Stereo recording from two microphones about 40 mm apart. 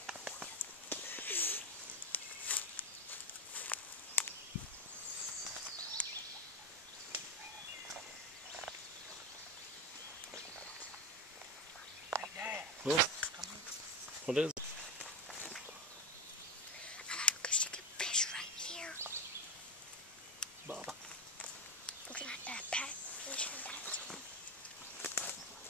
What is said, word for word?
Huh? What is it? Because you can fish right here. Baba. Looking at that pack fish and that too.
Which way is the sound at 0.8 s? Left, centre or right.
Left.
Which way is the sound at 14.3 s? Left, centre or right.
Right.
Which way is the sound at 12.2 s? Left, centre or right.
Right.